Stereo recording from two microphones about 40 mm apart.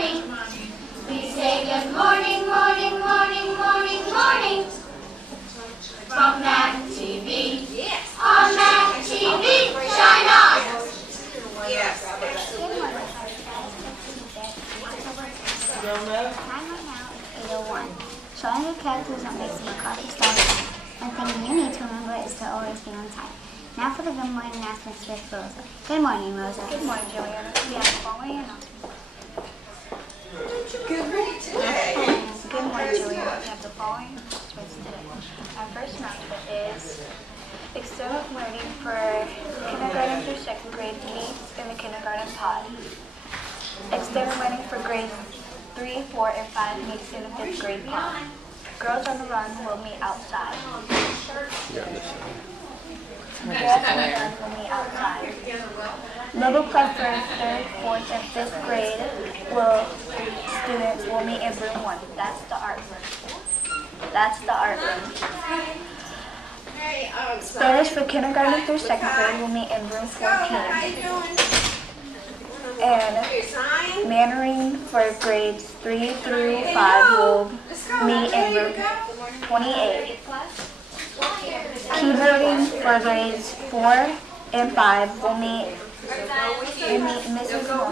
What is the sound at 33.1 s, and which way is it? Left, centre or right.
A woman's voice, left.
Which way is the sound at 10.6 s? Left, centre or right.
Centre.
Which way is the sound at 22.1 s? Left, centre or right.
Centre.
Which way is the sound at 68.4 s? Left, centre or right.
Left.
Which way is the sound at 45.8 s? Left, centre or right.
Centre.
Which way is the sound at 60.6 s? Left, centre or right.
Centre.